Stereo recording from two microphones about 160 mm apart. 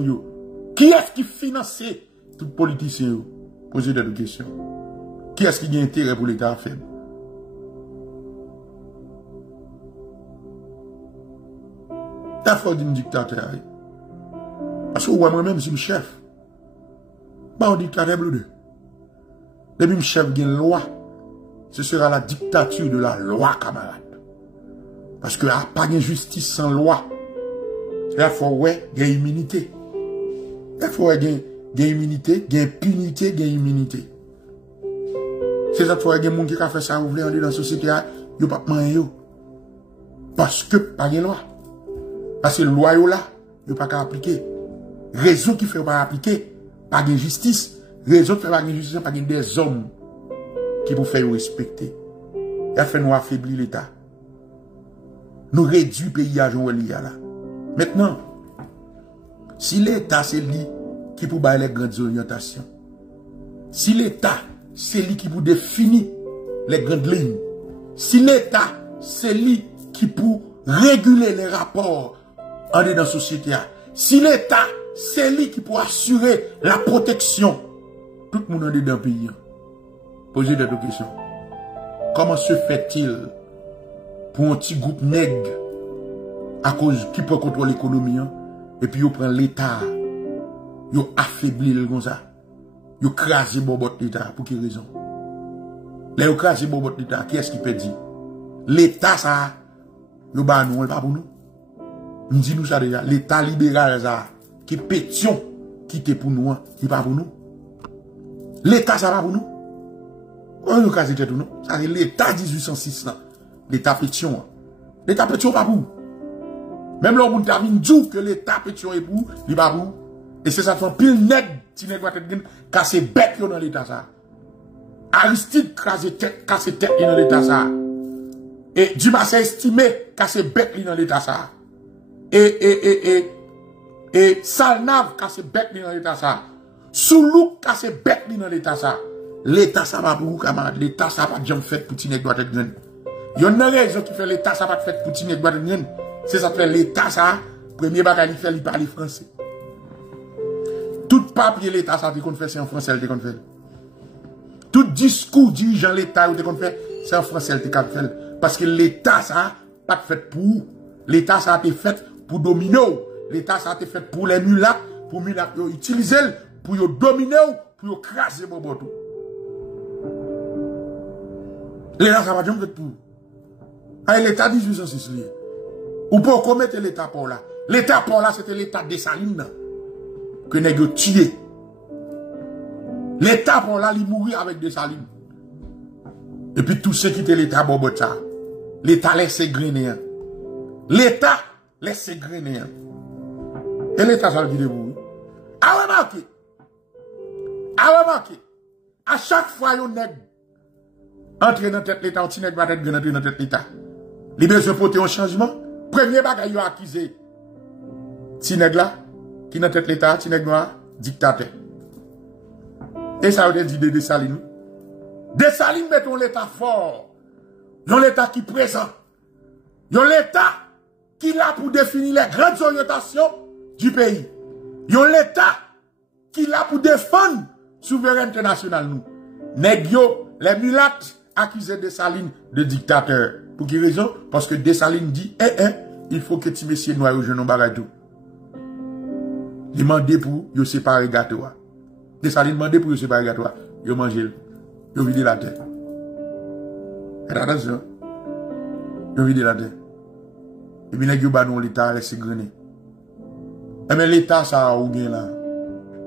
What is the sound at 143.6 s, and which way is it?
Speech, 30° left (ahead or behind).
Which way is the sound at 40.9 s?
30° left (ahead or behind).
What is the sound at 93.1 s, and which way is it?
Speech, 30° left (ahead or behind).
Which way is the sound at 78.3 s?
30° left (ahead or behind).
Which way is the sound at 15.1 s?
30° left (ahead or behind).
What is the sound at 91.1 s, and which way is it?
A man's voice, 30° left (ahead or behind).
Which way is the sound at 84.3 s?
30° left (ahead or behind).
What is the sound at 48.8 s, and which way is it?
Speech, 30° left (ahead or behind).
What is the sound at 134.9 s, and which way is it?
Speech, 20° left (ahead or behind).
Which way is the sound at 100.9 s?
30° left (ahead or behind).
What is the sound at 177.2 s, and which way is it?
Speech, centre (ahead or behind).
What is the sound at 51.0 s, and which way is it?
Speech, centre (ahead or behind).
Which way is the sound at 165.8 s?
Centre (ahead or behind).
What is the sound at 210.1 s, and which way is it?
Speech, 20° left (ahead or behind).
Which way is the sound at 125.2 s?
Centre (ahead or behind).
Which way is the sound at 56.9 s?
20° left (ahead or behind).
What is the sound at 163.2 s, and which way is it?
Speech, 30° left (ahead or behind).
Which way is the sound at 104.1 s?
20° left (ahead or behind).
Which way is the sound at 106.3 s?
35° left (ahead or behind).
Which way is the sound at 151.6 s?
25° left (ahead or behind).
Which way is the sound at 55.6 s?
25° left (ahead or behind).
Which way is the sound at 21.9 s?
30° left (ahead or behind).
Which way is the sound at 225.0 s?
25° left (ahead or behind).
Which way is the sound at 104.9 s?
Centre (ahead or behind).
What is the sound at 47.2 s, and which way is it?
Speech, 25° left (ahead or behind).